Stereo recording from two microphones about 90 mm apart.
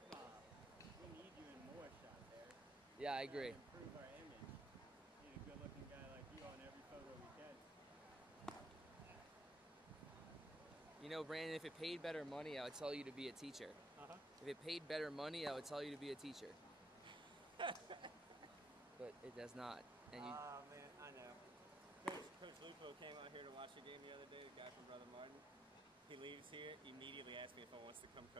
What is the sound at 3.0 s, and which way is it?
Speech, 10° right (ahead or behind).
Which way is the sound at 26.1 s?
65° right (ahead or behind).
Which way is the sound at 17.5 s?
70° right (ahead or behind).